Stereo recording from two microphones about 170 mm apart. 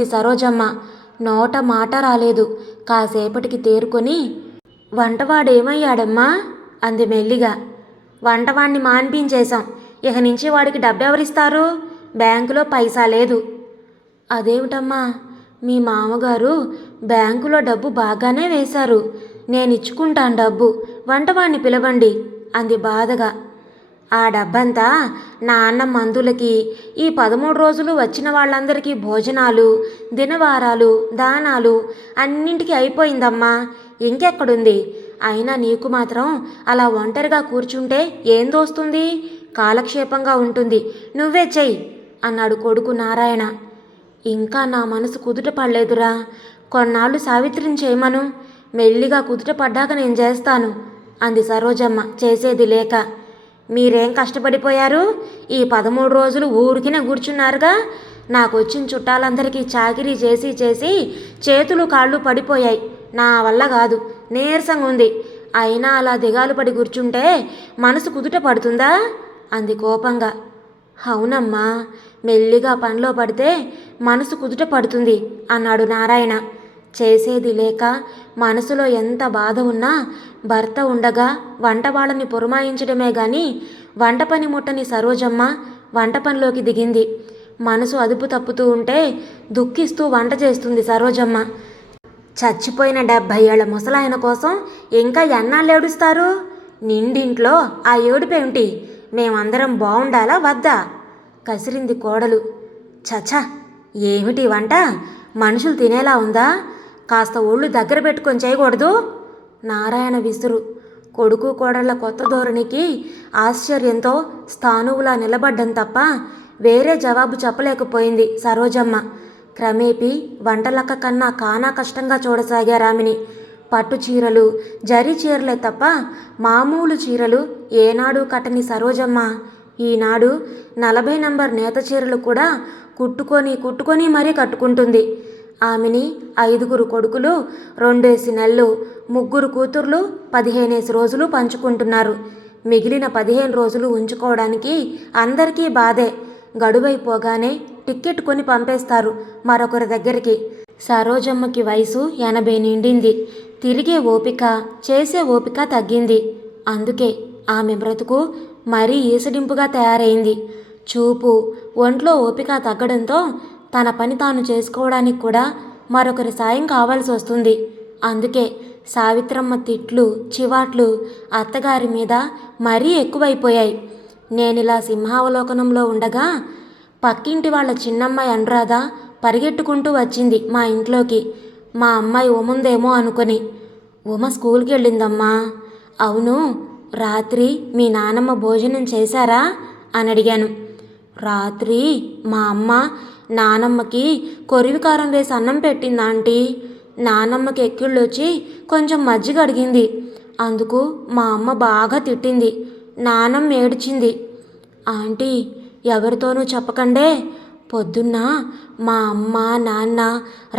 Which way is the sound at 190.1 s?
5° left (ahead or behind).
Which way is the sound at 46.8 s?
5° left (ahead or behind).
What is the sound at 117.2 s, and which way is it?
A woman's voice, 15° left (ahead or behind).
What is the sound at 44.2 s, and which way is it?
A woman's voice, 20° right (ahead or behind).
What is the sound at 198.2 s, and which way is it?
A woman's voice, centre (ahead or behind).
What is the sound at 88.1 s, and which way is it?
A woman's voice, 25° right (ahead or behind).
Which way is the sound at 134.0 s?
15° left (ahead or behind).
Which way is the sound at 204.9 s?
30° right (ahead or behind).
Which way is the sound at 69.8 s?
25° right (ahead or behind).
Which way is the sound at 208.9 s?
5° left (ahead or behind).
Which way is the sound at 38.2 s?
10° left (ahead or behind).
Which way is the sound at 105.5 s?
20° left (ahead or behind).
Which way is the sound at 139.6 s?
15° left (ahead or behind).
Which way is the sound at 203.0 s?
5° left (ahead or behind).